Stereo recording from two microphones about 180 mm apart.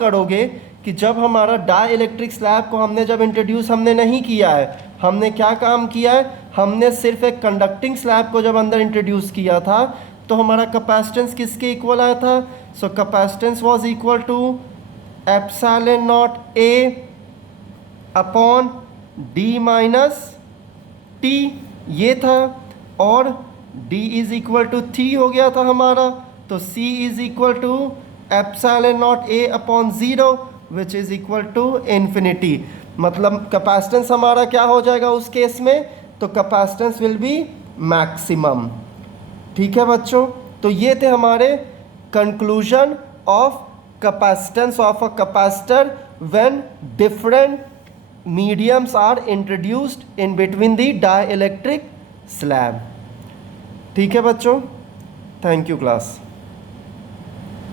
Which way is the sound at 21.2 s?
45° right (ahead or behind).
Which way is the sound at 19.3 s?
45° right (ahead or behind).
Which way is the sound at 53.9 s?
40° right (ahead or behind).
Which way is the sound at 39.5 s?
30° right (ahead or behind).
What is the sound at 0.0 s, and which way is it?
A woman's voice, 45° right (ahead or behind).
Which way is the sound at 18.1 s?
45° right (ahead or behind).